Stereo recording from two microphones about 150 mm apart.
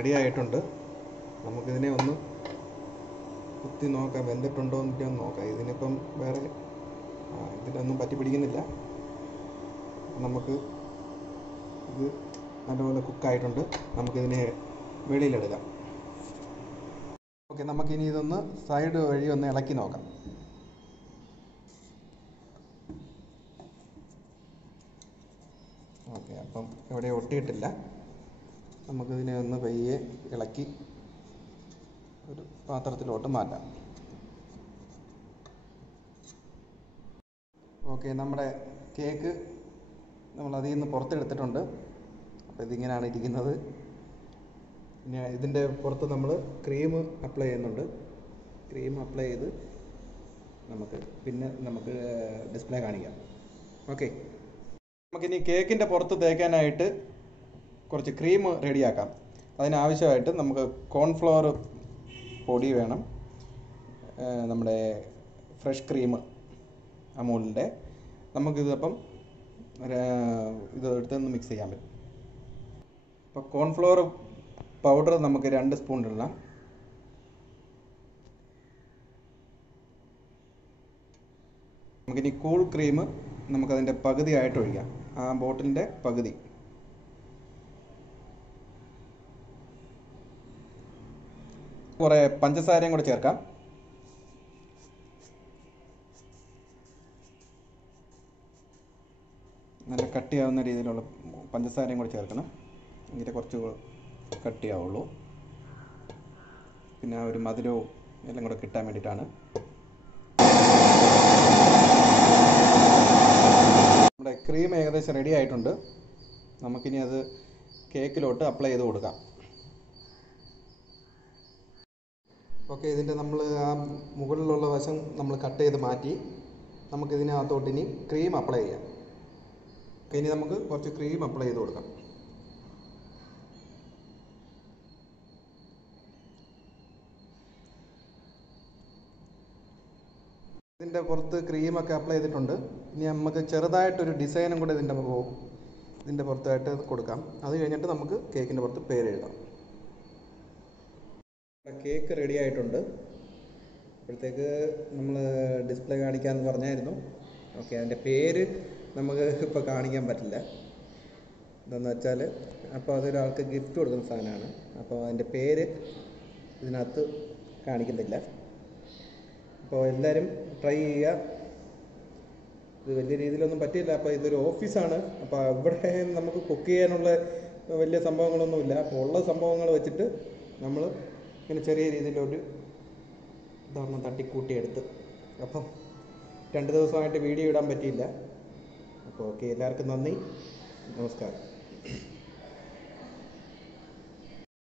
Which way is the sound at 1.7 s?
5° left (ahead or behind).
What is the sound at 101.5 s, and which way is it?
Speech, 10° left (ahead or behind).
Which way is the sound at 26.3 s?
Centre (ahead or behind).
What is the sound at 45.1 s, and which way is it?
Speech, 5° left (ahead or behind).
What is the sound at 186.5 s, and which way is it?
A man's voice, 5° left (ahead or behind).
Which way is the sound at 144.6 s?
10° right (ahead or behind).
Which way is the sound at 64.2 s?
5° left (ahead or behind).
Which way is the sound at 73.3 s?
10° right (ahead or behind).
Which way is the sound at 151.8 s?
5° left (ahead or behind).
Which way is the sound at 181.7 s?
5° left (ahead or behind).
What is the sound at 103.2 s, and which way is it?
Speech, 5° right (ahead or behind).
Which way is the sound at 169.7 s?
5° right (ahead or behind).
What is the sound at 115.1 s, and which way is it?
A man's voice, 15° right (ahead or behind).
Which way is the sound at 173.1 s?
5° right (ahead or behind).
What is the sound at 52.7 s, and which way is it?
A man's voice, 10° right (ahead or behind).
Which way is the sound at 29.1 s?
10° right (ahead or behind).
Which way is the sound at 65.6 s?
5° left (ahead or behind).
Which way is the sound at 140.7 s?
5° right (ahead or behind).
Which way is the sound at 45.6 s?
10° right (ahead or behind).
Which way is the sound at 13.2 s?
20° left (ahead or behind).